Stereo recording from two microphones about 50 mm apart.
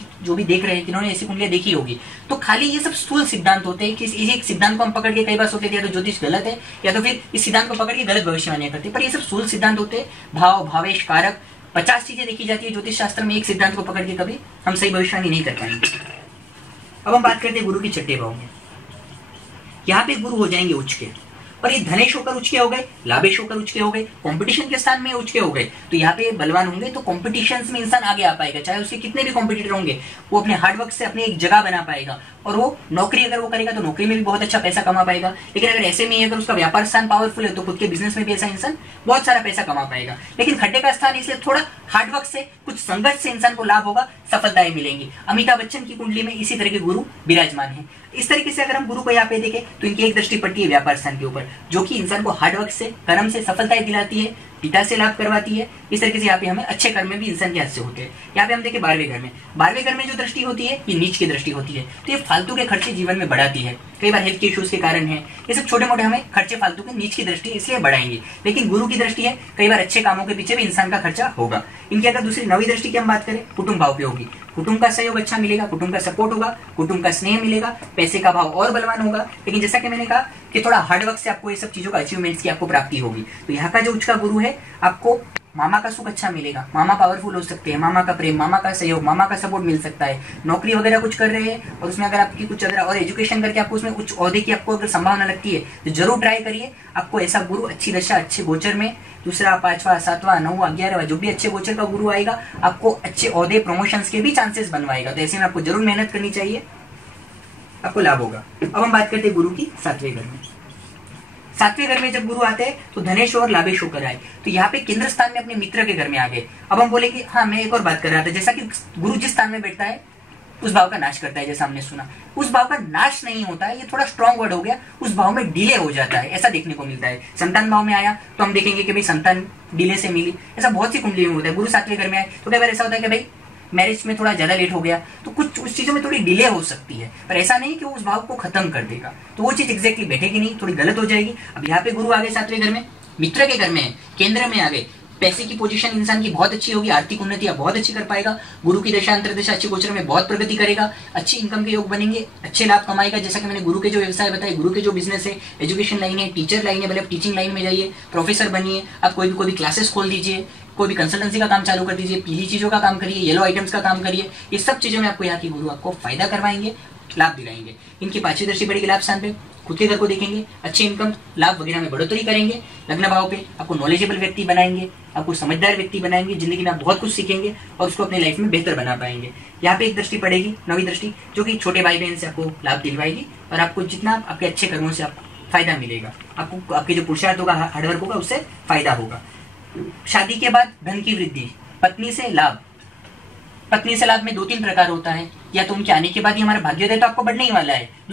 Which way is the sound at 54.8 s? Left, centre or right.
Right.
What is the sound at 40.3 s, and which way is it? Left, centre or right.
Speech, centre.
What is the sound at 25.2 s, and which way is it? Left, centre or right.
Speech, right.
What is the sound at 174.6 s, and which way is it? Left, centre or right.
Speech, centre.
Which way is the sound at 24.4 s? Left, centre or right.
Right.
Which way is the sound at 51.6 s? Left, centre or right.
Right.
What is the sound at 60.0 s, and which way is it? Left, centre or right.
Speech, right.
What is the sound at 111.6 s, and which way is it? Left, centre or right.
Speech, right.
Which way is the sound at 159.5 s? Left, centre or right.
Right.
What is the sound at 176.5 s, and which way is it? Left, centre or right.
A woman's voice, right.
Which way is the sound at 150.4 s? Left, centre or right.
Centre.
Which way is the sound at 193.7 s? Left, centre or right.
Right.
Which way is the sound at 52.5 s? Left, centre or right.
Right.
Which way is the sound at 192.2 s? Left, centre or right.
Right.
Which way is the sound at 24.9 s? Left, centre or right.
Centre.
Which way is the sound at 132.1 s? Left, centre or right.
Right.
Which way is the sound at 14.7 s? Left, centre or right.
Right.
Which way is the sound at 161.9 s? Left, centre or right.
Centre.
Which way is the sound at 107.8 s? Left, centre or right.
Right.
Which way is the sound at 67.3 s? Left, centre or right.
Centre.